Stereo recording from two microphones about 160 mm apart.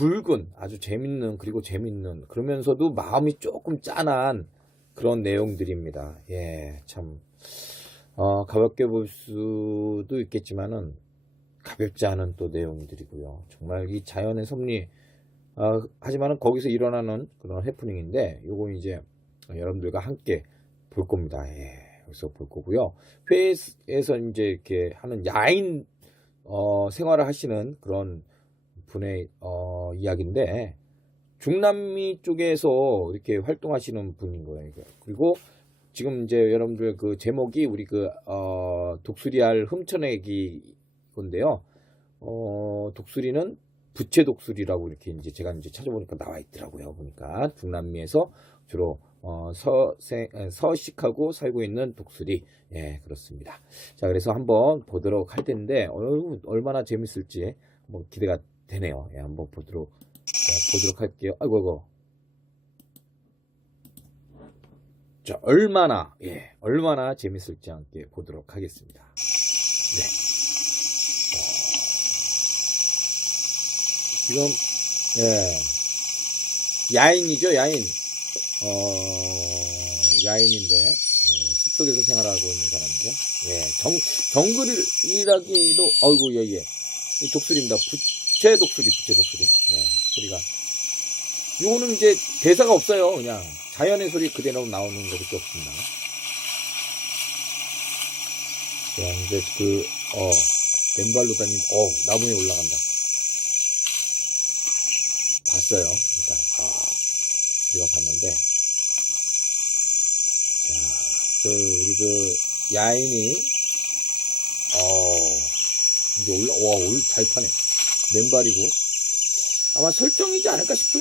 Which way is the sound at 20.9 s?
Centre (ahead or behind).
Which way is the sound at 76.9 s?
5° right (ahead or behind).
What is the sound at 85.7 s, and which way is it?
Speech, 15° right (ahead or behind).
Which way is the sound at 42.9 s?
5° right (ahead or behind).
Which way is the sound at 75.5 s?
15° left (ahead or behind).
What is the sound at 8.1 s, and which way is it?
Speech, 10° right (ahead or behind).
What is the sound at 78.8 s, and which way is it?
Speech, 5° right (ahead or behind).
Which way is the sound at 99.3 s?
15° left (ahead or behind).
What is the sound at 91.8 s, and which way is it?
Speech, 5° right (ahead or behind).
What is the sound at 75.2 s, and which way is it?
Speech, 5° right (ahead or behind).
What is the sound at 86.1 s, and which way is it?
Speech, 5° left (ahead or behind).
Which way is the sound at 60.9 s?
5° right (ahead or behind).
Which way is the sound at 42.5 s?
20° right (ahead or behind).